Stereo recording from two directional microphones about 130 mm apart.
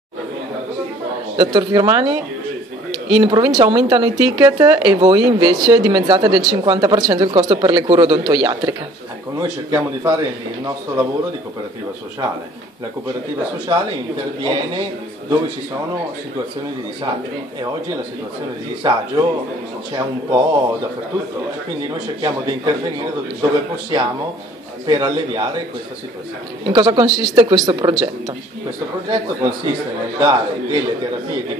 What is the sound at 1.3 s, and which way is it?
Speech, 35° right (ahead or behind).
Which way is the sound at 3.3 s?
30° right (ahead or behind).